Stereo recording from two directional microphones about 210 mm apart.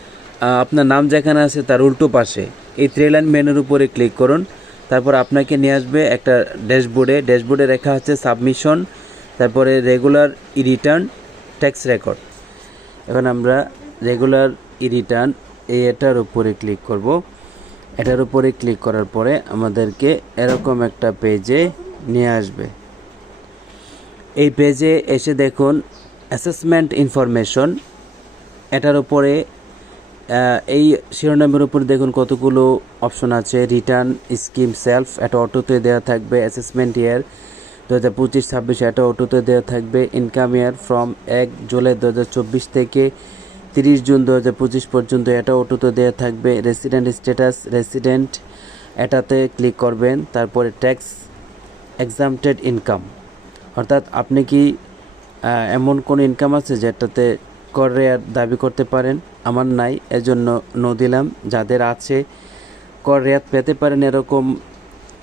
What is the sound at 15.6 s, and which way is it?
Speech, 15° right (ahead or behind).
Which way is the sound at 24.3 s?
15° right (ahead or behind).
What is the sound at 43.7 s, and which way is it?
Speech, 15° right (ahead or behind).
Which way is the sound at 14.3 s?
75° right (ahead or behind).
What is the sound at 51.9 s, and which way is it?
Speech, 20° right (ahead or behind).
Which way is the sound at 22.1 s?
20° right (ahead or behind).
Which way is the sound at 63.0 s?
15° right (ahead or behind).